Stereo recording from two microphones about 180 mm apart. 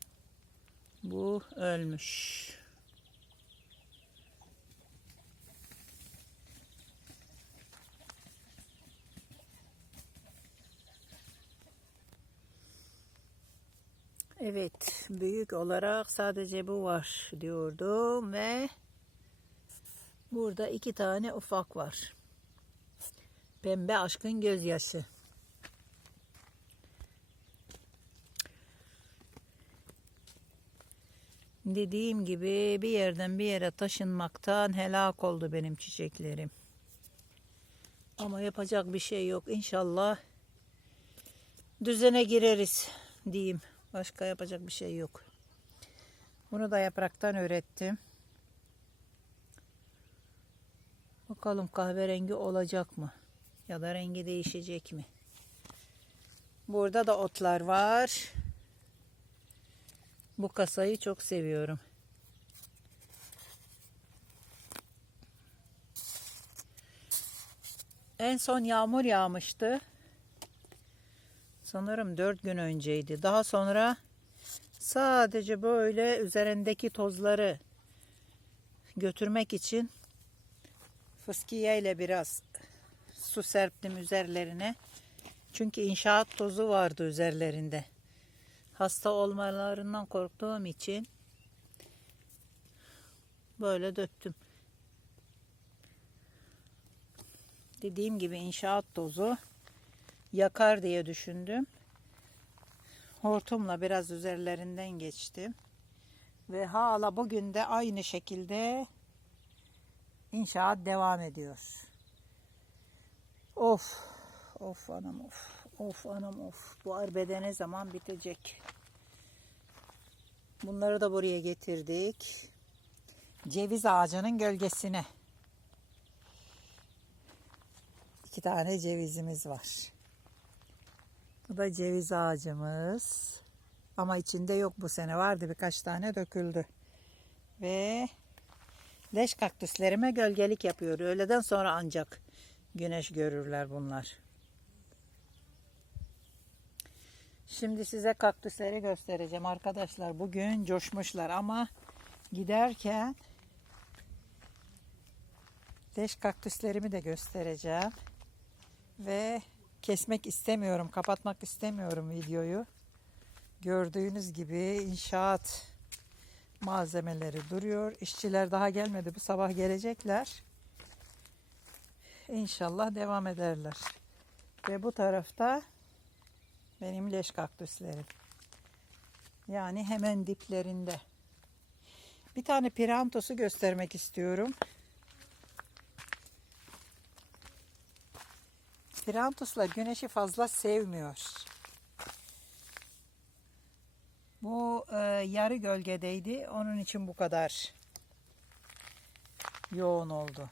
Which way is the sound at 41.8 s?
Centre (ahead or behind).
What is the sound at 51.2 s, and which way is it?
Speech, 5° right (ahead or behind).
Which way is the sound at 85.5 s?
5° right (ahead or behind).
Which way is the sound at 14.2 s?
15° right (ahead or behind).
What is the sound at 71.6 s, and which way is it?
Speech, centre (ahead or behind).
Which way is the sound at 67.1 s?
20° right (ahead or behind).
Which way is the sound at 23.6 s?
5° right (ahead or behind).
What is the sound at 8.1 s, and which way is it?
Clip-clop, 15° right (ahead or behind).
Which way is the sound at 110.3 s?
10° right (ahead or behind).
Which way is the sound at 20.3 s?
5° right (ahead or behind).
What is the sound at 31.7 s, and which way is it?
Speech, 5° right (ahead or behind).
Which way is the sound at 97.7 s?
Centre (ahead or behind).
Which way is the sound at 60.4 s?
5° right (ahead or behind).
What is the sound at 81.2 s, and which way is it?
Speech, centre (ahead or behind).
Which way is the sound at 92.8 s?
Centre (ahead or behind).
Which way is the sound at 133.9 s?
20° right (ahead or behind).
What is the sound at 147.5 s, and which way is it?
Speech, centre (ahead or behind).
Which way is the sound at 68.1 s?
Centre (ahead or behind).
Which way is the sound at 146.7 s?
Centre (ahead or behind).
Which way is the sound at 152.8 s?
5° left (ahead or behind).